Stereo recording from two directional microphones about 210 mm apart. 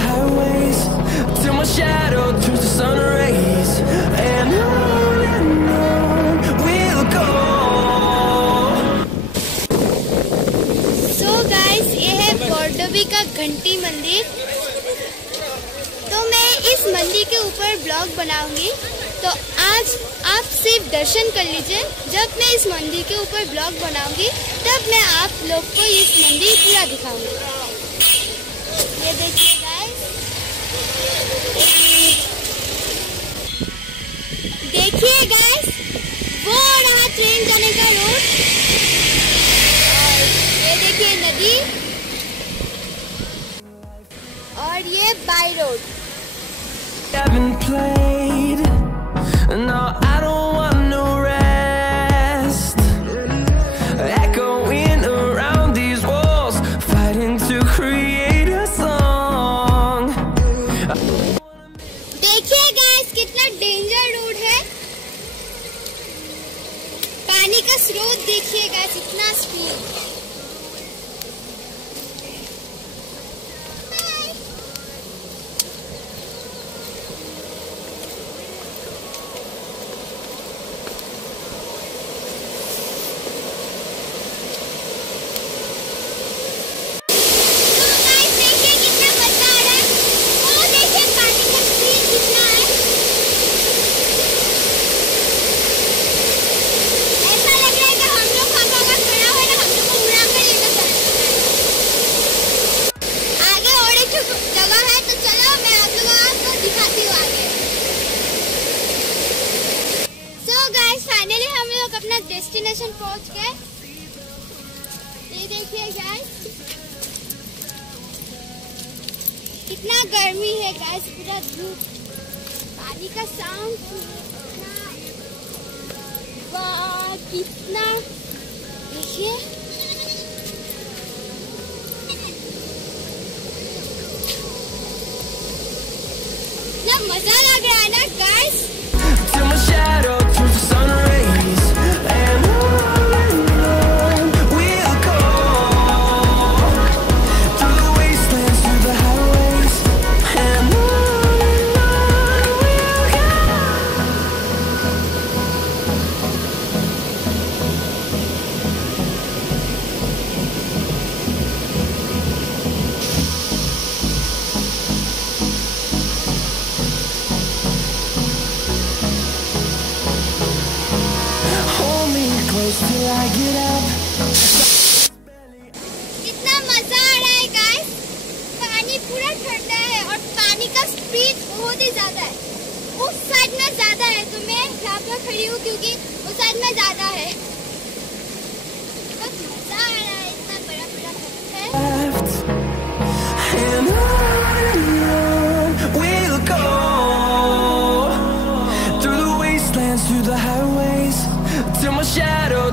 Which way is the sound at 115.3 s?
25° right (ahead or behind).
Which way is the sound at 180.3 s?
Centre (ahead or behind).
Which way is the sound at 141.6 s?
Centre (ahead or behind).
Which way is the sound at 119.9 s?
35° right (ahead or behind).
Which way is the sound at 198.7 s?
Centre (ahead or behind).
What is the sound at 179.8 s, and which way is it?
Vehicle, centre (ahead or behind).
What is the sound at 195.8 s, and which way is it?
Music, centre (ahead or behind).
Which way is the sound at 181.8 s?
10° left (ahead or behind).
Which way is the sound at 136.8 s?
25° right (ahead or behind).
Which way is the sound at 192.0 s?
Centre (ahead or behind).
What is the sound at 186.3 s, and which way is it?
Speech, 5° right (ahead or behind).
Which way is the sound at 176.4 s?
Centre (ahead or behind).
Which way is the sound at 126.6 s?
20° left (ahead or behind).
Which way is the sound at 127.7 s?
30° left (ahead or behind).